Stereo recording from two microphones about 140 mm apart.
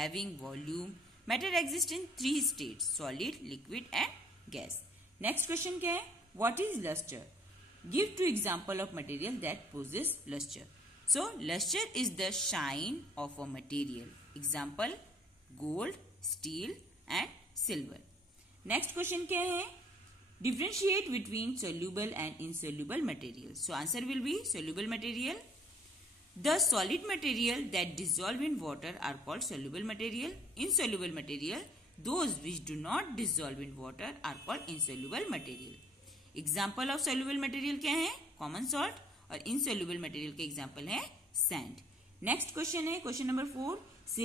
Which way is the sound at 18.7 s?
15° right (ahead or behind).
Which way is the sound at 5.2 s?
15° right (ahead or behind).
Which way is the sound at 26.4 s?
Centre (ahead or behind).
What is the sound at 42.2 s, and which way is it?
Speech, 15° right (ahead or behind).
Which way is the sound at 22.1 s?
15° right (ahead or behind).